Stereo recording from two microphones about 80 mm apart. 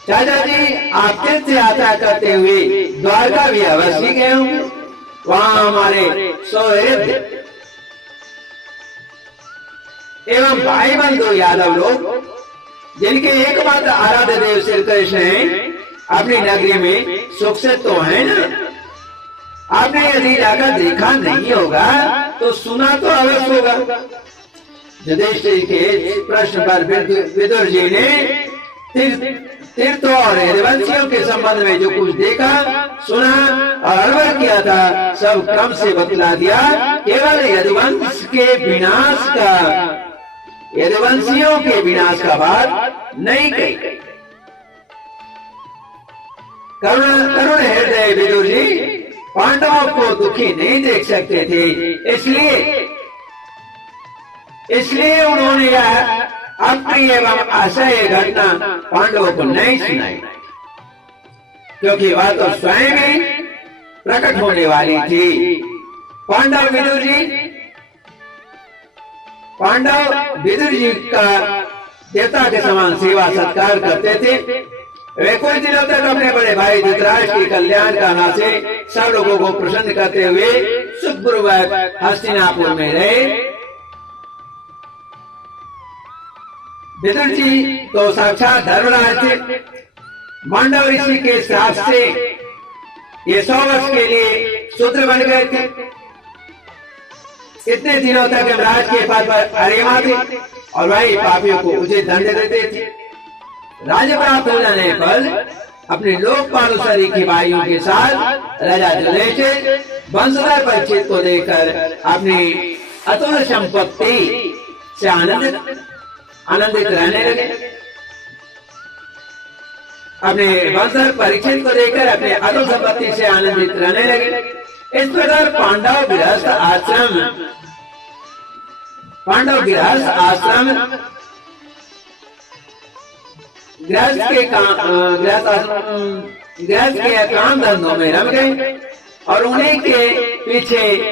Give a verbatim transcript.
चाचा जी आप से यात्रा करते हुए द्वारका भी अवश्य गए होंगे, वहां हमारे सौहृद एवं भाई बंधु यादव लोग जिनके एकमात्र आराध्य देव श्री कृष्ण हैं, अपनी नगरी में सुख से तो है ना। आपने यदि जाकर देखा नहीं होगा तो सुना तो अवश्य होगा। युधिष्ठिर के प्रश्न पर विदुर जी ने तीर्थों और हरिवंशियों के संबंध में जो कुछ देखा, सुना और अनुभव किया था, सब क्रम से बतला दिया। केवल यदुवंश के विनाश का यदुवंशियों के विनाश का बात नहीं कही गई। करुण करुण हृदय विदुर जी पांडवों को दुखी नहीं देख सकते थे, इसलिए इसलिए उन्होंने यह अप्रिय एवं असह्य घटना पांडवों को नहीं सुनाई, क्योंकि वह तो स्वयं ही प्रकट होने वाली थी। पांडव विदुर जी पांडव विदुर जी का देवता के समान सेवा सत्कार करते थे। वे कुछ दिनों तक अपने बड़े भाई धृतराष्ट्र के कल्याण कामना से सब लोगों को प्रसन्न करते हुए सुखपूर्वक हस्तिनापुर में रहे। विदुर जी तो साक्षात धर्मराज थे। मांडव ऋषि के श्राप से ये सौ वर्ष के लिए शूद्र बन गए थे। इतने दिनों तक यमराज के पद पर अरिमा थे और वही पापियों को उचित दंड देते थे। राज्य प्राप्त हो जाने पर अपने लोकपाल के भाइयों के साथ राजा जलेशे वंशधर परीक्षित को देकर अपनी अतुल संपत्ति से आनंदित आनंदित रहने लगे। अपने वंशधर परीक्षित को देखकर अपने अतुल संपत्ति से आनंदित रहने लगे। इस प्रकार पांडव गृहस्थ आश्रम पांडव गृहस्थ आश्रम गृहस्थ के काम गृहस्थ के काम धंधों में रम गए और उन्हीं के पीछे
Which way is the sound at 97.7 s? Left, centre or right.
Left.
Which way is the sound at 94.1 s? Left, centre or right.
Left.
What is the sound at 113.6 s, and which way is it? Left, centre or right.
A man's voice, left.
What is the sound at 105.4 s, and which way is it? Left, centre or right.
Speech, left.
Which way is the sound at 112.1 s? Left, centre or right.
Left.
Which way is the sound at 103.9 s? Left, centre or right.
Left.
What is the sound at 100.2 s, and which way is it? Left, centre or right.
A man's voice, left.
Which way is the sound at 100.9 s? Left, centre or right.
Left.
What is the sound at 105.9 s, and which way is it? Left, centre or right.
A man's voice, left.